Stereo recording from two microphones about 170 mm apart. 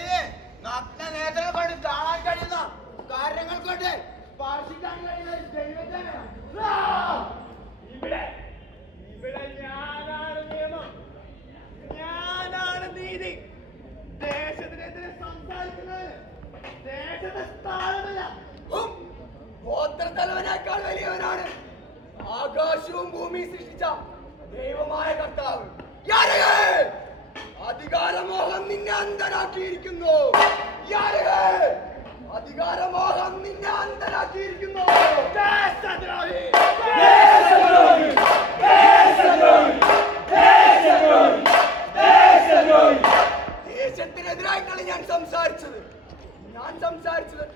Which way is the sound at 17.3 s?
15° left (ahead or behind).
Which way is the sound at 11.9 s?
15° left (ahead or behind).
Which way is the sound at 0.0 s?
Centre (ahead or behind).